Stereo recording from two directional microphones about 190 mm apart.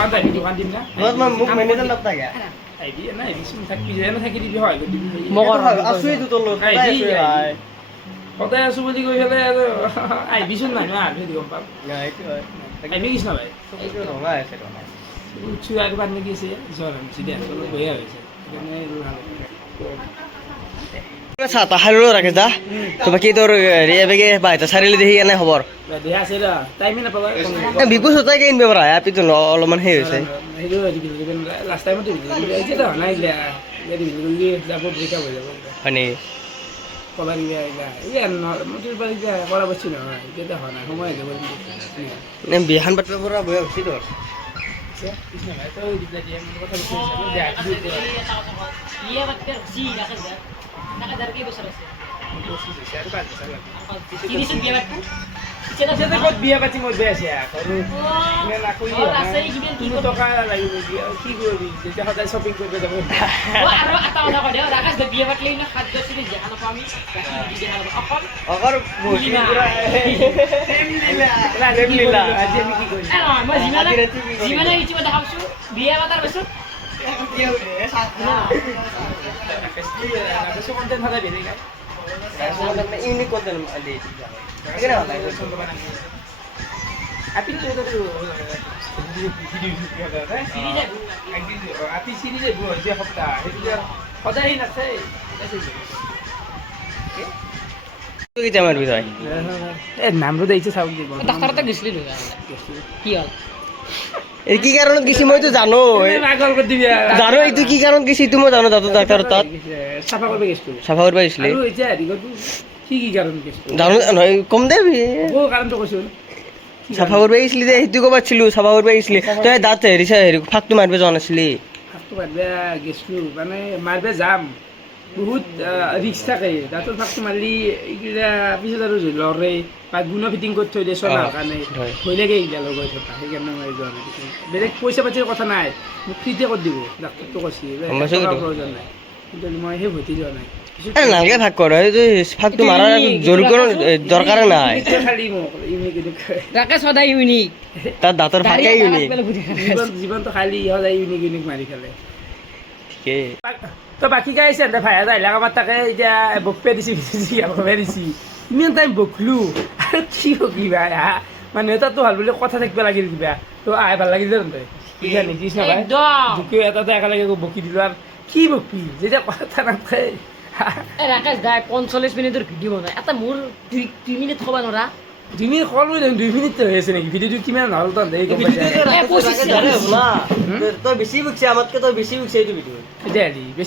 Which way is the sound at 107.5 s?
30° left (ahead or behind).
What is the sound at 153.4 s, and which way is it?
A woman's voice, 15° right (ahead or behind).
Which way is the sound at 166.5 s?
35° right (ahead or behind).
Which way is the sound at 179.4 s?
30° right (ahead or behind).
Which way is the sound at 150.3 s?
Centre (ahead or behind).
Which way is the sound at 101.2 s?
50° left (ahead or behind).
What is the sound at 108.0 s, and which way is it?
A man's voice, 10° left (ahead or behind).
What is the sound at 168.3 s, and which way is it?
A man's voice, 10° right (ahead or behind).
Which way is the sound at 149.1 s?
55° left (ahead or behind).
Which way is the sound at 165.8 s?
Centre (ahead or behind).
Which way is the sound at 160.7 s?
15° right (ahead or behind).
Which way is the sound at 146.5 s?
65° left (ahead or behind).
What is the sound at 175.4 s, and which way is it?
Speech, 30° right (ahead or behind).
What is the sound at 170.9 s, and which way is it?
A woman's voice, 20° left (ahead or behind).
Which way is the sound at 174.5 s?
Centre (ahead or behind).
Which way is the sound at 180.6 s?
15° right (ahead or behind).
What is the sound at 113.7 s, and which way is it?
Speech, centre (ahead or behind).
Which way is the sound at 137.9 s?
Centre (ahead or behind).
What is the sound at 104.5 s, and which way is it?
A man's voice, 15° left (ahead or behind).